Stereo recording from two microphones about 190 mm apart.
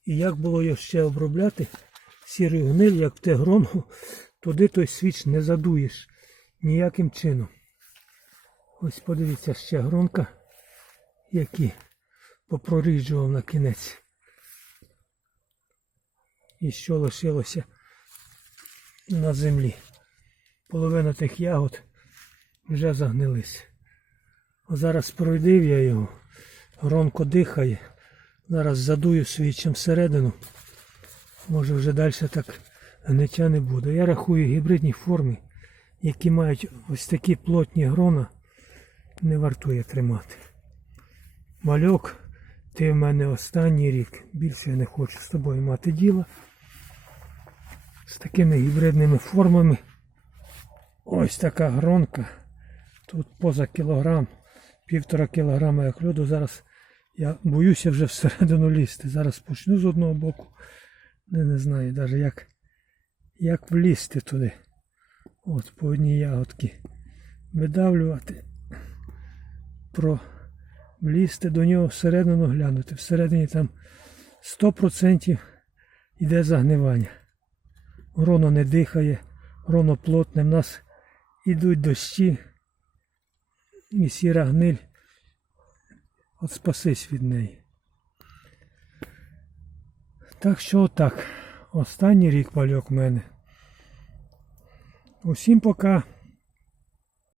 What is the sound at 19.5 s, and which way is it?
Speech, centre (ahead or behind).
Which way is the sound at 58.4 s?
Centre (ahead or behind).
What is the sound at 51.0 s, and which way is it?
Speech, 5° right (ahead or behind).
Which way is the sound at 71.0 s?
Centre (ahead or behind).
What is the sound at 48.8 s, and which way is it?
Speech, 20° left (ahead or behind).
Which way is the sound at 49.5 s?
Centre (ahead or behind).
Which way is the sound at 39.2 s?
10° left (ahead or behind).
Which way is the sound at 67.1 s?
Centre (ahead or behind).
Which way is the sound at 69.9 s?
Centre (ahead or behind).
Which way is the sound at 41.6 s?
5° left (ahead or behind).